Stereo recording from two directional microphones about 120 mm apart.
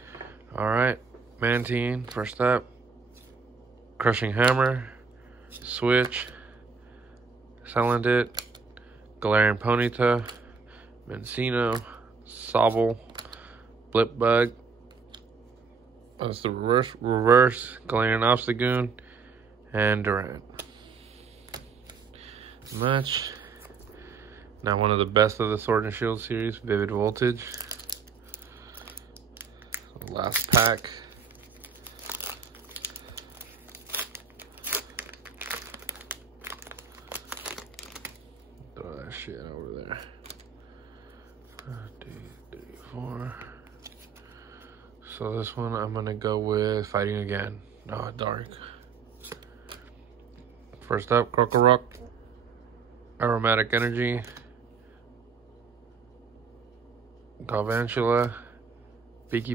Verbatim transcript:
All right, Mantine first up. Crushing Hammer, Switch, Salandit, Galarian Ponyta, Mencino, Sobble, Blipbug. That's the reverse, reverse Galarian Obstagoon, and Durant. Much. Now one of the best of the Sword and Shield series, Vivid Voltage. Last pack. Throw that shit over there. One, two, three, four. So this one I'm gonna go with Fighting Again. Oh, dark. First up, Krokorok, Aromatic Energy, Galvantula, Beaky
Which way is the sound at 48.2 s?
45° right (ahead or behind).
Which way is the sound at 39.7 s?
45° right (ahead or behind).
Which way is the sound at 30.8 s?
35° right (ahead or behind).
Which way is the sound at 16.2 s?
50° right (ahead or behind).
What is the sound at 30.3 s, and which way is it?
Speech, 20° right (ahead or behind).